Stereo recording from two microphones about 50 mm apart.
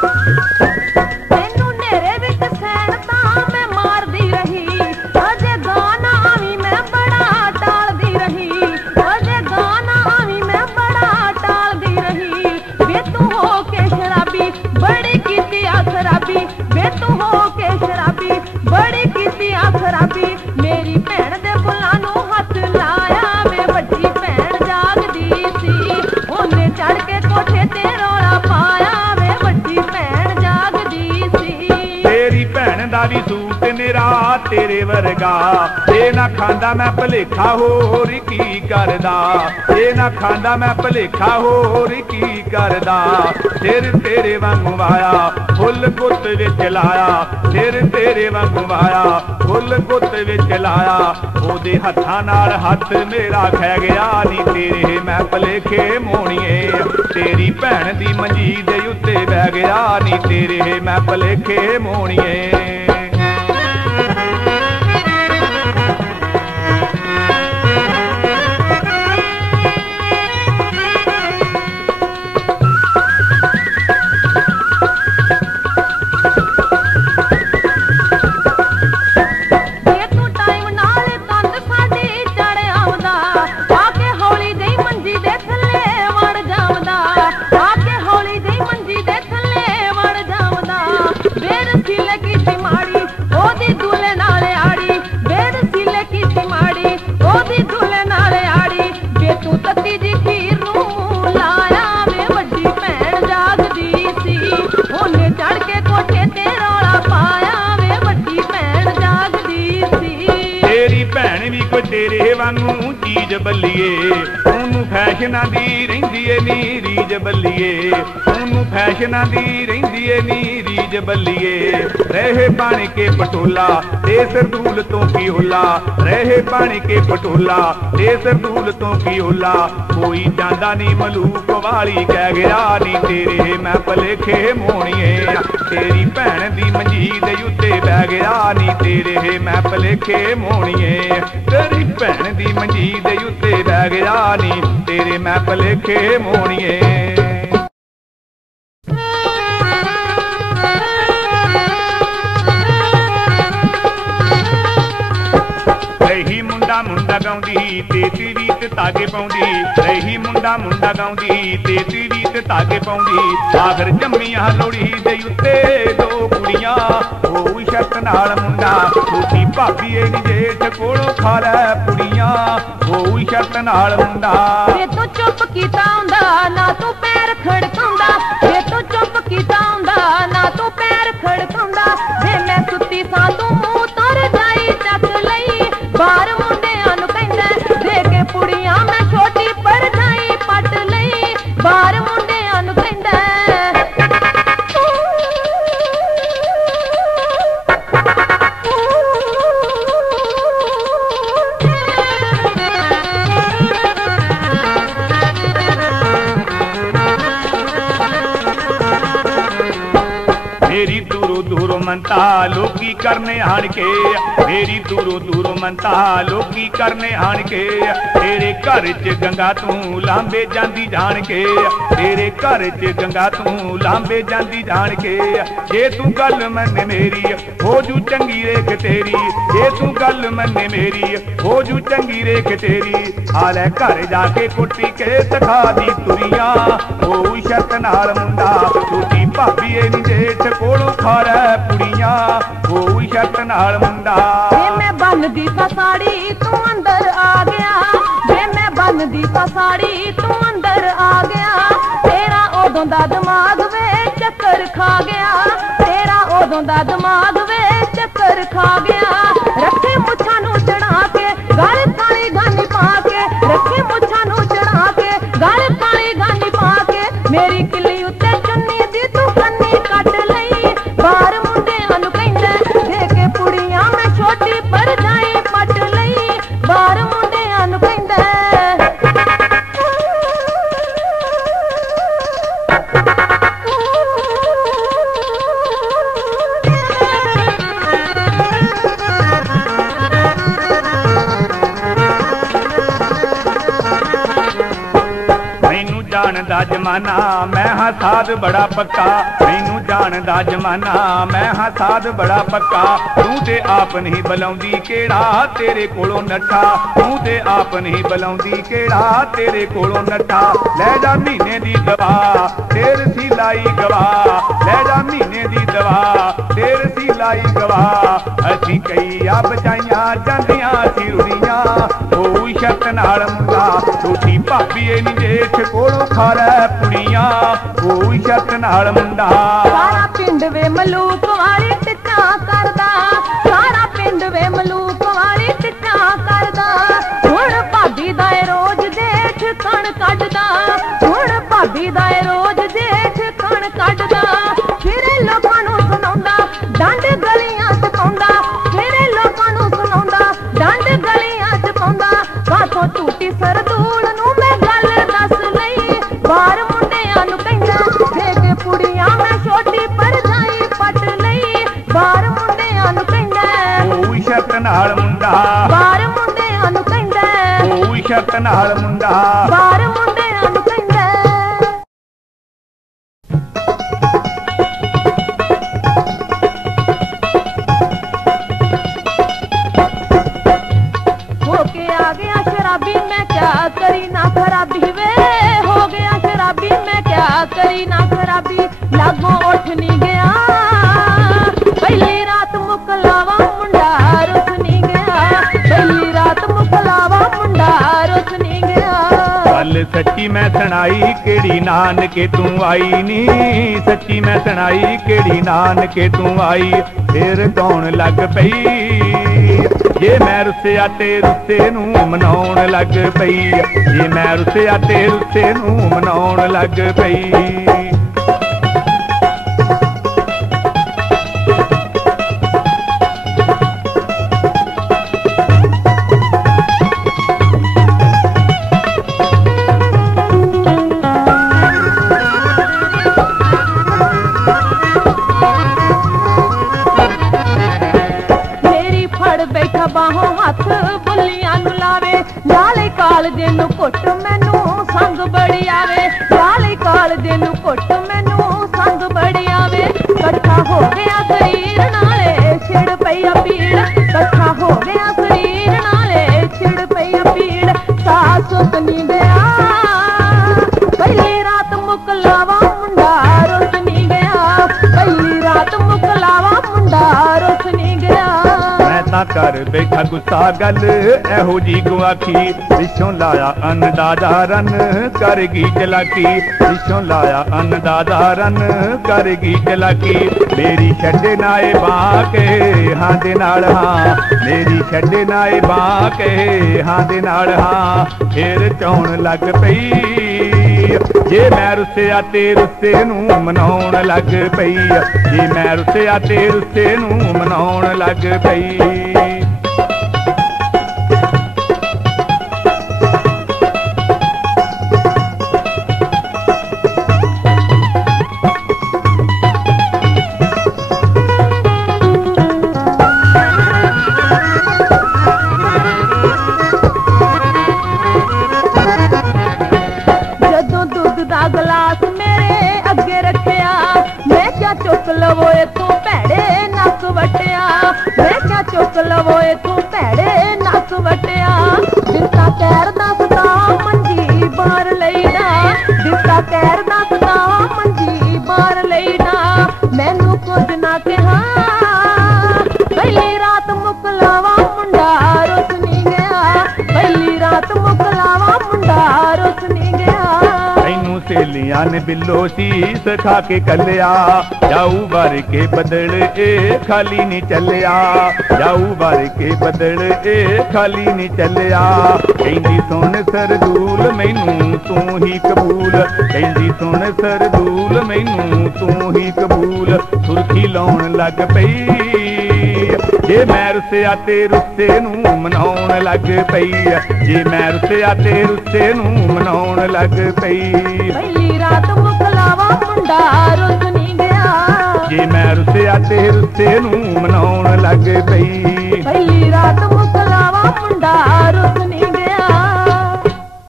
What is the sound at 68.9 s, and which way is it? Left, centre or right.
Tabla, right.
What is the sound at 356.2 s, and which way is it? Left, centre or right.
Music, right.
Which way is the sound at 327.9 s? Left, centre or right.
Right.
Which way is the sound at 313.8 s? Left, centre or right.
Right.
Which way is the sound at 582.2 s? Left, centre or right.
Right.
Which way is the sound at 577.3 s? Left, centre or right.
Right.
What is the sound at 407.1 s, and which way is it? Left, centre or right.
Music, right.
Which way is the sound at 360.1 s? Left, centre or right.
Right.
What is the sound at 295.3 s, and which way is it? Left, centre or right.
Music, right.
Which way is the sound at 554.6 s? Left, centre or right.
Centre.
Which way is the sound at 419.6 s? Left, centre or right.
Right.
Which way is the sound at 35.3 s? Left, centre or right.
Right.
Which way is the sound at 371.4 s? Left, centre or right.
Right.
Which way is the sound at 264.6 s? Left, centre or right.
Right.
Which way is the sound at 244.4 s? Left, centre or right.
Right.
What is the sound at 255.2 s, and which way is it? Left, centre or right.
Music, right.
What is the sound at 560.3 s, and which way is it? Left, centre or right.
Music, right.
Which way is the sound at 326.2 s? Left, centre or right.
Right.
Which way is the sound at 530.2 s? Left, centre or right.
Right.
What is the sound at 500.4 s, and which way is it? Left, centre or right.
Music, right.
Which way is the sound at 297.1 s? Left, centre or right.
Right.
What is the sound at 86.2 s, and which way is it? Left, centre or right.
Music, centre.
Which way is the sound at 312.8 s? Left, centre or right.
Right.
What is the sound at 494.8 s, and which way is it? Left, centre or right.
Music, right.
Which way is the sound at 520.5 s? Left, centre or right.
Right.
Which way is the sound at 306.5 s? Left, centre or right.
Right.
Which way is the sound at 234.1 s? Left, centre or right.
Right.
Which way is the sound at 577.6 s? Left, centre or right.
Centre.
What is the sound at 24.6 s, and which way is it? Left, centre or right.
Music, right.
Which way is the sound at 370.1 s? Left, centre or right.
Right.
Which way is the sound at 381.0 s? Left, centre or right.
Centre.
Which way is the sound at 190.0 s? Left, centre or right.
Right.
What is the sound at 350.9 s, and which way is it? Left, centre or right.
Music, right.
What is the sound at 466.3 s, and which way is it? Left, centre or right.
Music, right.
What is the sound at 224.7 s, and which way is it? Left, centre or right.
Music, right.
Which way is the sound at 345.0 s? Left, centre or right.
Right.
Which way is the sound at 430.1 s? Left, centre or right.
Right.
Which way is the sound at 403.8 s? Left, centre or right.
Right.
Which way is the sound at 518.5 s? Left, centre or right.
Right.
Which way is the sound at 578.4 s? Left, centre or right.
Right.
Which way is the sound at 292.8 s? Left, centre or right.
Right.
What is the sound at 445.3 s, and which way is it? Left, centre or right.
Music, centre.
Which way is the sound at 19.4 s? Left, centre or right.
Right.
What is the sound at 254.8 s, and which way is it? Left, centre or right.
Music, centre.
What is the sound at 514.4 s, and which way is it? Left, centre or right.
Music, right.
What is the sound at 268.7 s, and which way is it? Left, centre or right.
Music, right.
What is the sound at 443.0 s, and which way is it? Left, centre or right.
Music, centre.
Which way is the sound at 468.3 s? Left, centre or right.
Right.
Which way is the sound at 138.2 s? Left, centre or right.
Right.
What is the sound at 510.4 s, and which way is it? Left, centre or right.
Music, right.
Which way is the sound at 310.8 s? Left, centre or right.
Right.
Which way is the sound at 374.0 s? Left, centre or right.
Right.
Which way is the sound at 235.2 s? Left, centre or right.
Right.